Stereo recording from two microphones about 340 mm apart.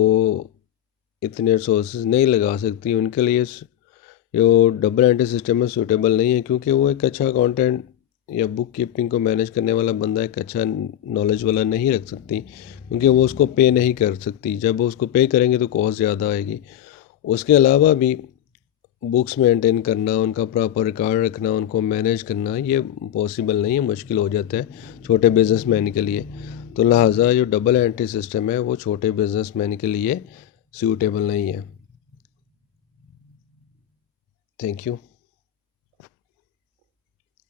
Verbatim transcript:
वो इतने रिसोर्सेज नहीं लगा सकती, उनके लिए जो डबल एंट्री सिस्टम है सूटेबल नहीं है, क्योंकि वो एक अच्छा अकाउंटेंट या बुक कीपिंग को मैनेज करने वाला बंदा एक अच्छा नॉलेज वाला नहीं रख सकती, क्योंकि वो उसको पे नहीं कर सकती। जब वो उसको पे करेंगे तो कॉस्ट ज़्यादा आएगी। उसके अलावा भी बुक्स मेंटेन करना, उनका प्रॉपर रिकॉर्ड रखना, उनको मैनेज करना, ये पॉसिबल नहीं है, मुश्किल हो जाता है छोटे बिजनेसमैन के लिए। तो लिहाजा जो डबल एंट्री सिस्टम है वो छोटे बिजनेसमैन के लिए सूटेबल नहीं है। Thank you.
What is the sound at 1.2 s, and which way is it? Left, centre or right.
Speech, left.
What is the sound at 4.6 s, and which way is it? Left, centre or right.
Speech, left.